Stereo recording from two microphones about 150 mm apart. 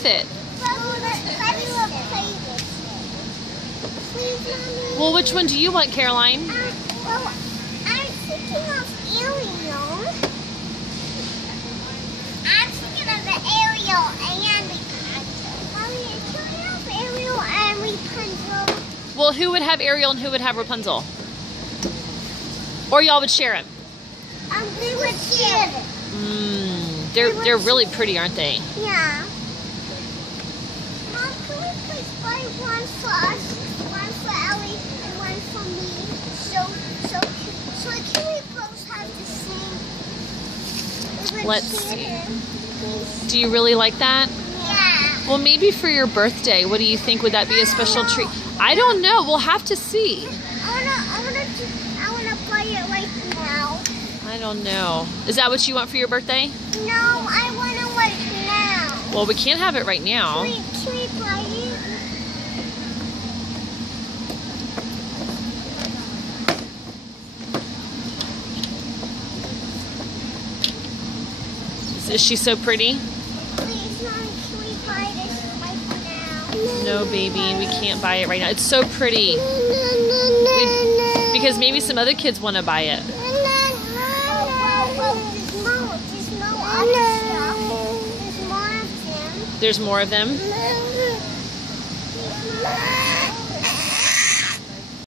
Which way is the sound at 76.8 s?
5° left (ahead or behind).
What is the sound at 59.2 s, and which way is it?
Speech, centre (ahead or behind).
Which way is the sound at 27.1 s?
5° left (ahead or behind).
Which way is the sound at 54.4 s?
5° left (ahead or behind).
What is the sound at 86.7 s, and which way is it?
Children playing, 15° right (ahead or behind).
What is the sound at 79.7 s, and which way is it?
Music, 25° right (ahead or behind).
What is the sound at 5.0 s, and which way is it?
Speech, 10° left (ahead or behind).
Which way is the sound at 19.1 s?
Centre (ahead or behind).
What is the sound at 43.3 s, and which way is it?
Speech, 5° left (ahead or behind).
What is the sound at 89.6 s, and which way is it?
Speech, 10° left (ahead or behind).